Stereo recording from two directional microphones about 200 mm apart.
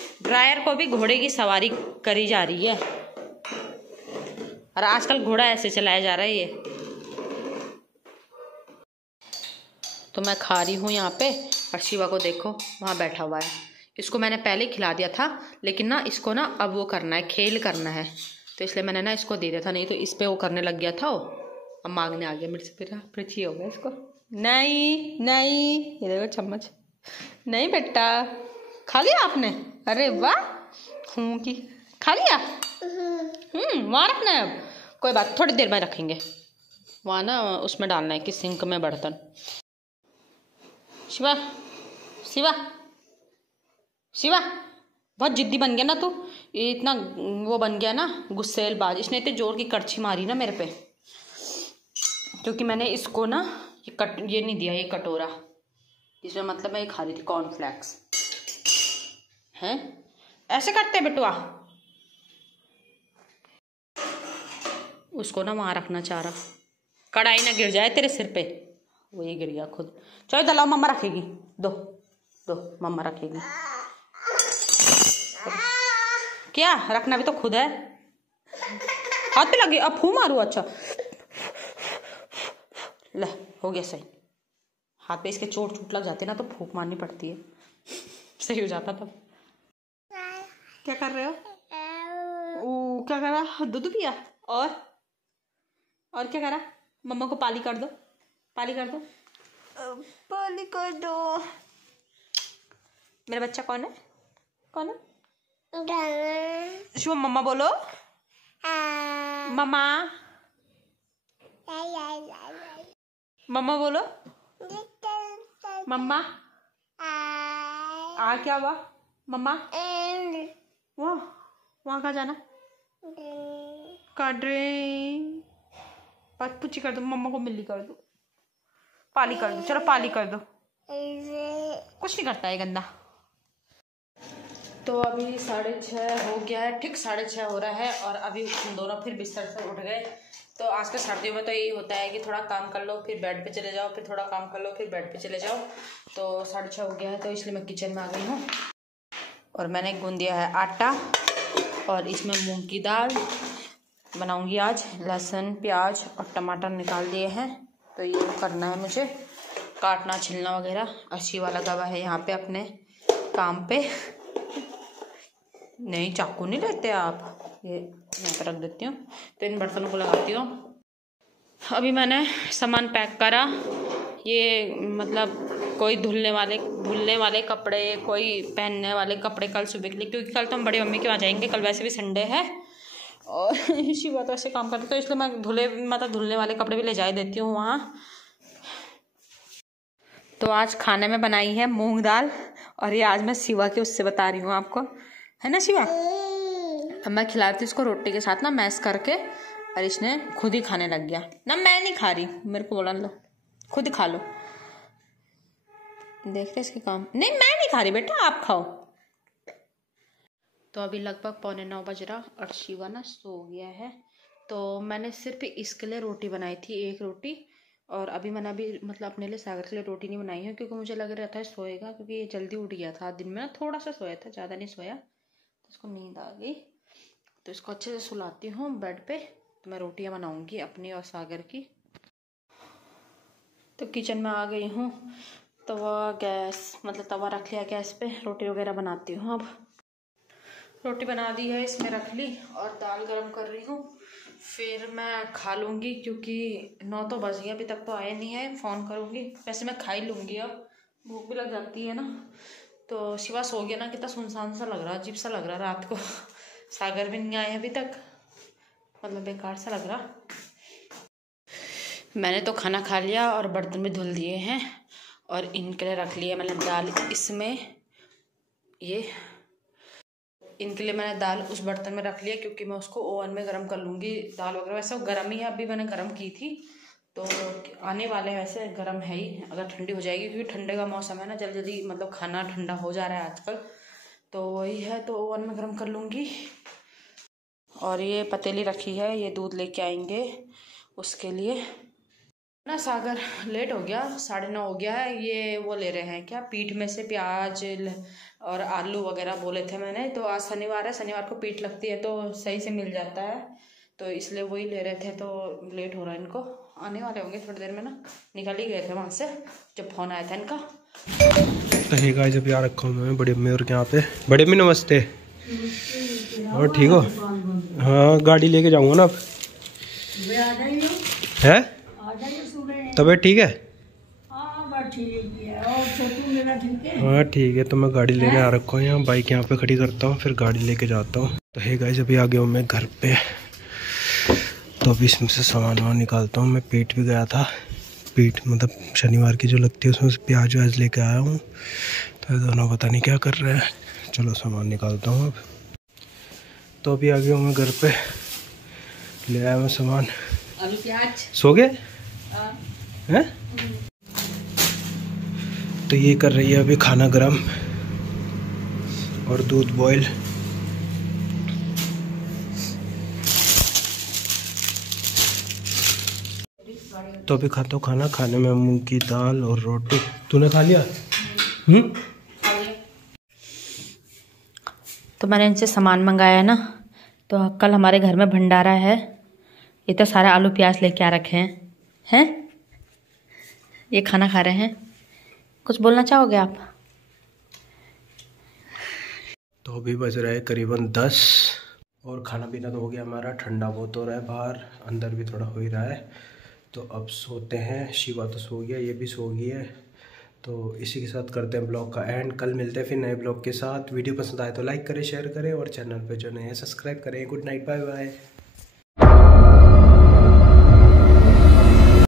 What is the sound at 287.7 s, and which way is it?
A woman's voice, 5° right (ahead or behind).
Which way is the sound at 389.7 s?
10° left (ahead or behind).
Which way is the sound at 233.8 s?
Centre (ahead or behind).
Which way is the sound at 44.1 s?
10° left (ahead or behind).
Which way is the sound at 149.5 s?
Centre (ahead or behind).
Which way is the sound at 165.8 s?
Centre (ahead or behind).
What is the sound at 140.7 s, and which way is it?
Dishes, centre (ahead or behind).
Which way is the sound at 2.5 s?
25° left (ahead or behind).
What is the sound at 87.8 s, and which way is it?
Snort, centre (ahead or behind).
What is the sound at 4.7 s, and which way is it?
A woman's voice, 15° left (ahead or behind).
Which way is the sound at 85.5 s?
30° left (ahead or behind).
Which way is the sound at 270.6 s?
Centre (ahead or behind).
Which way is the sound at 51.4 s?
15° right (ahead or behind).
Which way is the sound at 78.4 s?
5° left (ahead or behind).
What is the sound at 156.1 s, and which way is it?
Dishes, centre (ahead or behind).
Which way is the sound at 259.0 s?
Centre (ahead or behind).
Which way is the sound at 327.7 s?
Centre (ahead or behind).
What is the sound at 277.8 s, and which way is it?
A woman's voice, 10° right (ahead or behind).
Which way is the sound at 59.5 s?
5° left (ahead or behind).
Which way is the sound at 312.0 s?
5° left (ahead or behind).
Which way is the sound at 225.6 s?
10° right (ahead or behind).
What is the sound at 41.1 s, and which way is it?
A woman's voice, centre (ahead or behind).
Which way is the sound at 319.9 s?
25° left (ahead or behind).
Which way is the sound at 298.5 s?
Centre (ahead or behind).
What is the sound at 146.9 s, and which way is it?
Dishes, centre (ahead or behind).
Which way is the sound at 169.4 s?
10° right (ahead or behind).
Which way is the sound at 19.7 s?
30° left (ahead or behind).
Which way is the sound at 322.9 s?
5° left (ahead or behind).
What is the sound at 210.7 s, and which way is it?
Speech, 5° left (ahead or behind).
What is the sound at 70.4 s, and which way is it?
Speech, 20° left (ahead or behind).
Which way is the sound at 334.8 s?
25° left (ahead or behind).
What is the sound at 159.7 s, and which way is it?
Speech, 5° left (ahead or behind).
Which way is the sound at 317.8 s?
10° left (ahead or behind).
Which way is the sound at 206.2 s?
35° left (ahead or behind).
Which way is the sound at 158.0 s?
15° left (ahead or behind).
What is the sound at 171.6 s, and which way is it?
Speech, 5° left (ahead or behind).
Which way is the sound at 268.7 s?
5° left (ahead or behind).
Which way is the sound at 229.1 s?
5° right (ahead or behind).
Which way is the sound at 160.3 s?
Centre (ahead or behind).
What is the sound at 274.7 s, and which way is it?
A woman's voice, 5° right (ahead or behind).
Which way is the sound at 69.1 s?
5° right (ahead or behind).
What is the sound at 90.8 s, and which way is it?
Speech, 10° right (ahead or behind).